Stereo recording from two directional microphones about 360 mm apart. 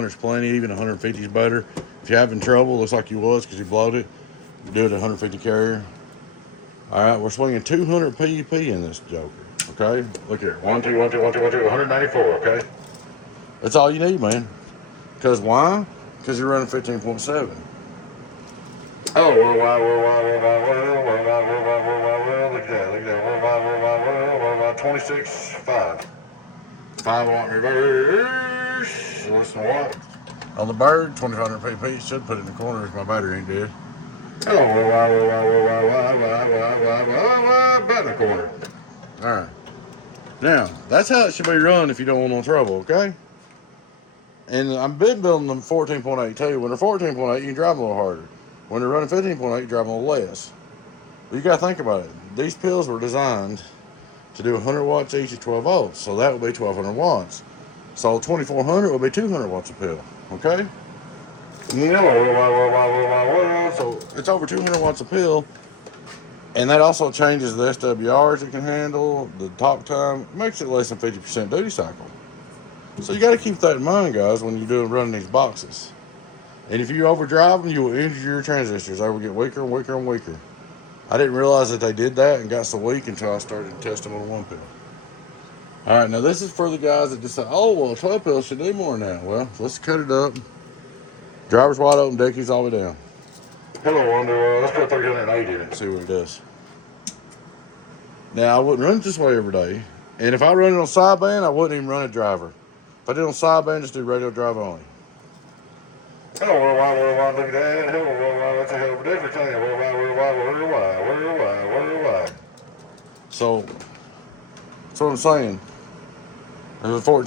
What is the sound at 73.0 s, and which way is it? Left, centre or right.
Speech, centre.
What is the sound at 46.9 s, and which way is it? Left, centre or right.
Speech, centre.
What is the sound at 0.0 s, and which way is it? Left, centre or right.
Speech, left.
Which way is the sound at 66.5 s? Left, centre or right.
Centre.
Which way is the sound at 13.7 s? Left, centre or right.
Centre.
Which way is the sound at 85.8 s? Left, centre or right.
Left.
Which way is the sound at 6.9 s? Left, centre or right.
Centre.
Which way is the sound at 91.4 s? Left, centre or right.
Centre.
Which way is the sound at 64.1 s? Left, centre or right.
Centre.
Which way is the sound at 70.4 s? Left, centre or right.
Centre.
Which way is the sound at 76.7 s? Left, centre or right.
Centre.